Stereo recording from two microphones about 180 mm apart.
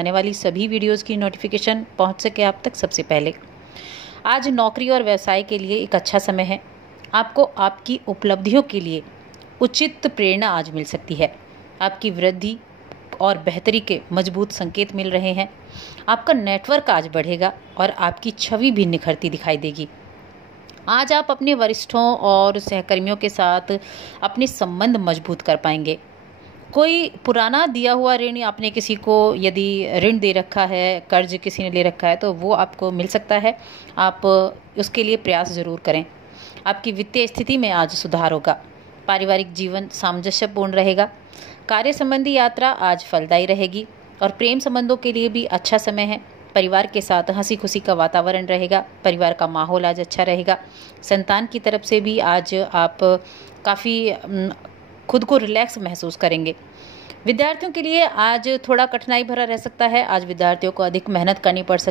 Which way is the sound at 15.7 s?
25° right (ahead or behind).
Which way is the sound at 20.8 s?
30° right (ahead or behind).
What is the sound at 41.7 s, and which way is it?
A woman's voice, 30° right (ahead or behind).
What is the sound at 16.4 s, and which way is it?
A woman's voice, 25° right (ahead or behind).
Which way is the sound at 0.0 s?
30° right (ahead or behind).